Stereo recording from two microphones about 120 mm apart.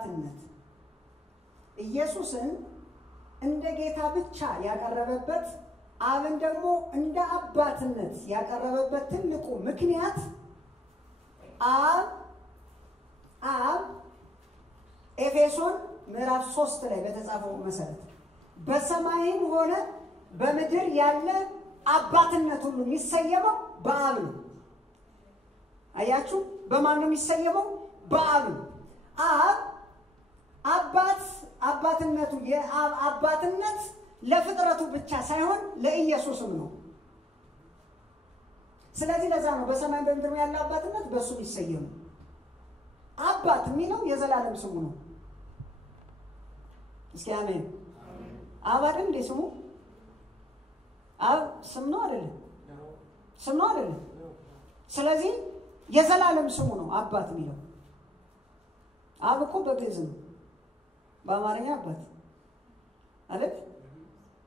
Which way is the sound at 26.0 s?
60° right (ahead or behind).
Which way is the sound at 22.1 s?
65° right (ahead or behind).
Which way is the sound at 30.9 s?
65° right (ahead or behind).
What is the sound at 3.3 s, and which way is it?
A woman's voice, 65° right (ahead or behind).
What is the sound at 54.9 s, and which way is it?
A woman's voice, 60° right (ahead or behind).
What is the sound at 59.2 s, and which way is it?
A woman's voice, 60° right (ahead or behind).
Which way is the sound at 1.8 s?
65° right (ahead or behind).